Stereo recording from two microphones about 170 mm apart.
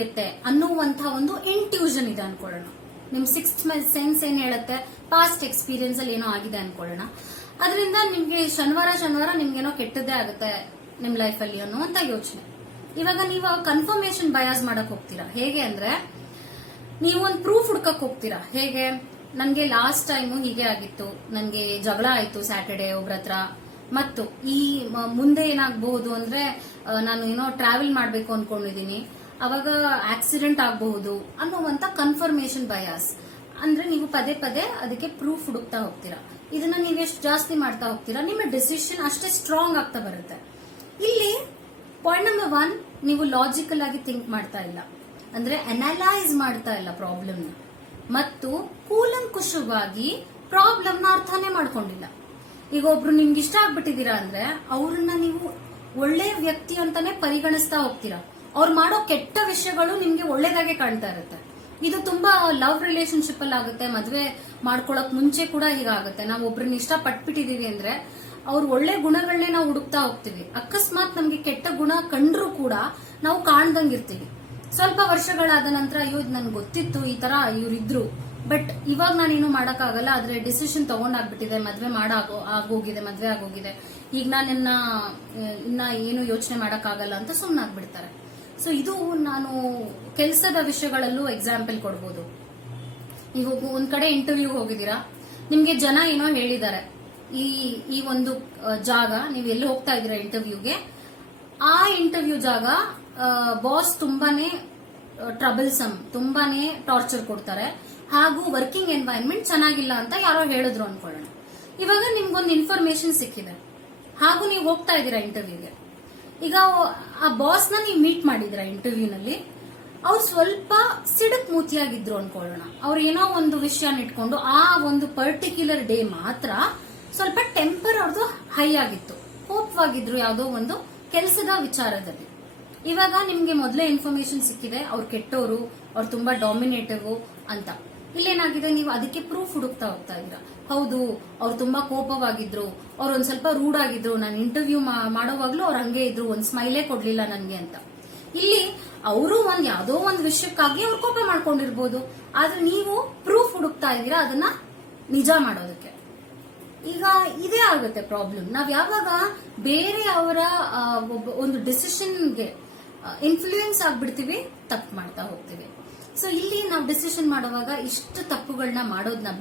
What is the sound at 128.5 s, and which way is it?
A woman's voice, 20° right (ahead or behind).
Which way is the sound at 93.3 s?
20° right (ahead or behind).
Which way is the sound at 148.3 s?
20° right (ahead or behind).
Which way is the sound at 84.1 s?
15° right (ahead or behind).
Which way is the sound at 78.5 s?
15° right (ahead or behind).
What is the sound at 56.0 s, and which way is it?
A woman's voice, 20° right (ahead or behind).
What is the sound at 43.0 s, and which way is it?
A woman's voice, 20° right (ahead or behind).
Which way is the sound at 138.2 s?
15° right (ahead or behind).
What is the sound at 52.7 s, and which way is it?
A woman's voice, 15° right (ahead or behind).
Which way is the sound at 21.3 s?
15° right (ahead or behind).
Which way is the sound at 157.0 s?
15° right (ahead or behind).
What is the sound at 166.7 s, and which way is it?
A woman's voice, 15° right (ahead or behind).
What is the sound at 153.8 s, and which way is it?
A woman's voice, 20° right (ahead or behind).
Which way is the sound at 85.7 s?
15° right (ahead or behind).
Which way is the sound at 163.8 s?
20° right (ahead or behind).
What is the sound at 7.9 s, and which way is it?
A woman's voice, 20° right (ahead or behind).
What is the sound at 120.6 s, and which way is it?
A woman's voice, 20° right (ahead or behind).